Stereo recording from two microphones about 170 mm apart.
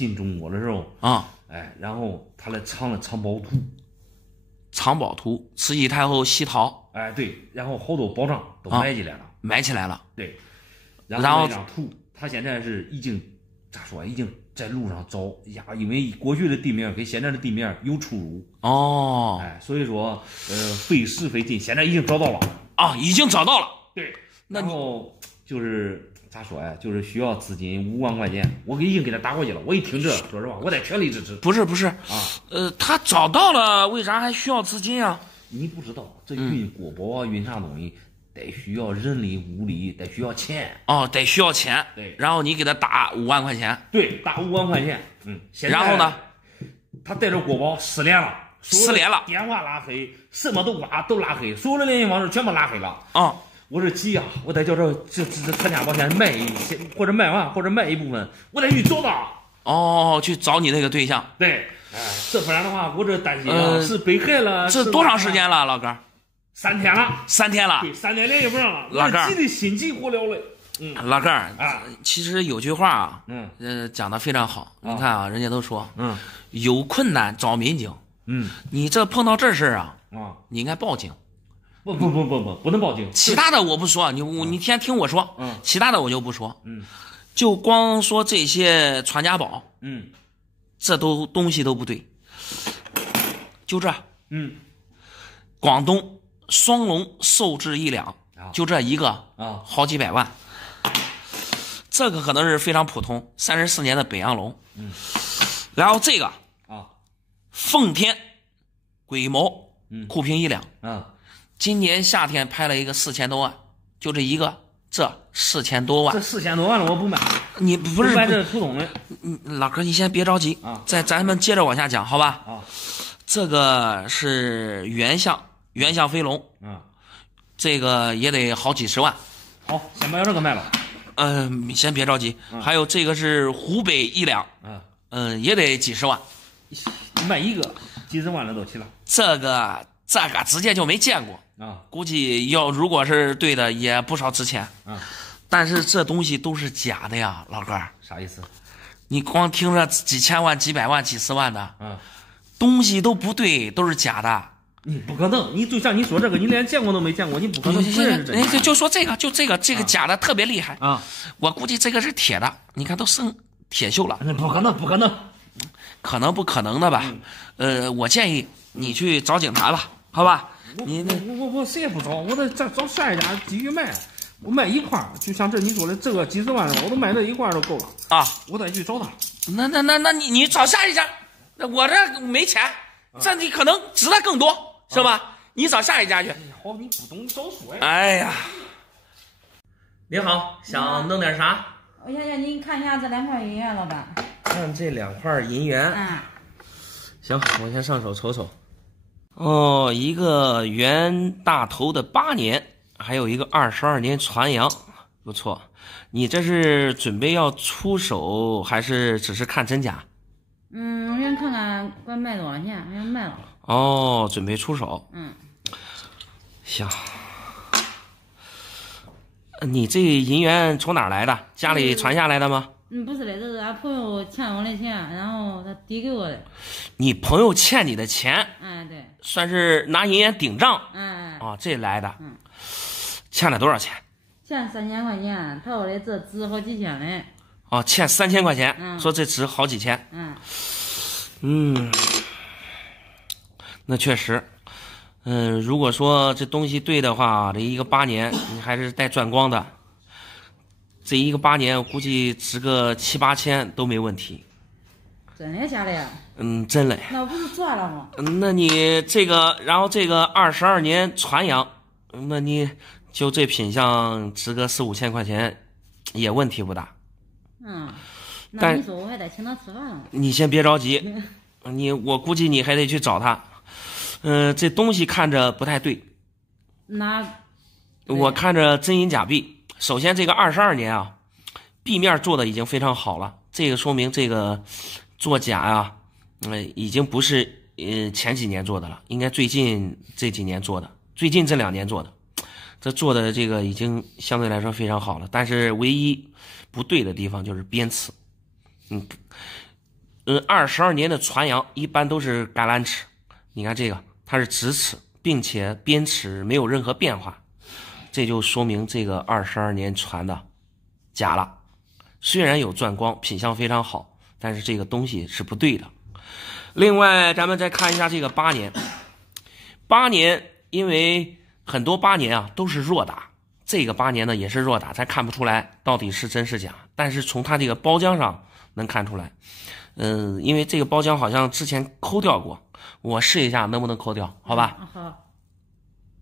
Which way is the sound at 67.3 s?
Centre (ahead or behind).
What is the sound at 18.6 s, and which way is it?
Speech, 5° right (ahead or behind).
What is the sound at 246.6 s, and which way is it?
Speech, centre (ahead or behind).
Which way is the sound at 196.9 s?
20° right (ahead or behind).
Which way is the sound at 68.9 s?
5° right (ahead or behind).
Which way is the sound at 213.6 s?
Centre (ahead or behind).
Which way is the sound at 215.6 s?
Centre (ahead or behind).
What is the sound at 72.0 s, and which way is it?
Speech, centre (ahead or behind).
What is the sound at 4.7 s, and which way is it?
Speech, centre (ahead or behind).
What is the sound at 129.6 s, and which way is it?
Speech, 20° right (ahead or behind).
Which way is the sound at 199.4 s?
Centre (ahead or behind).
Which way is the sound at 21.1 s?
15° right (ahead or behind).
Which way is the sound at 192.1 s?
65° left (ahead or behind).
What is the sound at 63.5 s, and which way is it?
A man's voice, centre (ahead or behind).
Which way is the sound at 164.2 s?
30° right (ahead or behind).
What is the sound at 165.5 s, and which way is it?
Speech, centre (ahead or behind).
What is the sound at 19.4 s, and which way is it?
Speech, 15° right (ahead or behind).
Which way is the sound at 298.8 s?
Centre (ahead or behind).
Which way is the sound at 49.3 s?
15° right (ahead or behind).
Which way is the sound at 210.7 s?
20° right (ahead or behind).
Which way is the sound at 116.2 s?
15° right (ahead or behind).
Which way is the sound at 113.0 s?
Centre (ahead or behind).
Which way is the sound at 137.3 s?
15° right (ahead or behind).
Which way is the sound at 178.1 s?
Centre (ahead or behind).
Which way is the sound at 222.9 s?
25° right (ahead or behind).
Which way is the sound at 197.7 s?
25° right (ahead or behind).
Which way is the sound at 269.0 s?
25° right (ahead or behind).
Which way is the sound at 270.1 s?
Centre (ahead or behind).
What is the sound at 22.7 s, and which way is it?
Speech, centre (ahead or behind).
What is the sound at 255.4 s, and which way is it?
Speech, 20° right (ahead or behind).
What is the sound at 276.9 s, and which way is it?
Speech, 25° right (ahead or behind).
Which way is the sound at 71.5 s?
20° right (ahead or behind).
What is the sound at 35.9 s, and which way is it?
Speech, 5° right (ahead or behind).